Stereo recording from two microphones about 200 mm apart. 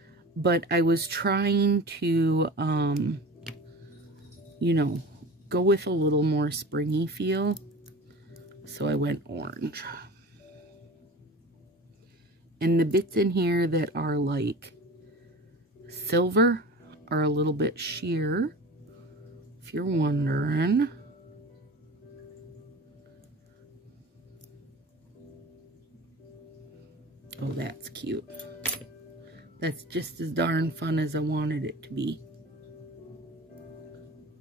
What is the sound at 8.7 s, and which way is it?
Speech, 55° right (ahead or behind).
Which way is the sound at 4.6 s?
55° right (ahead or behind).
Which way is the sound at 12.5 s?
45° right (ahead or behind).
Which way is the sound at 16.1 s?
55° right (ahead or behind).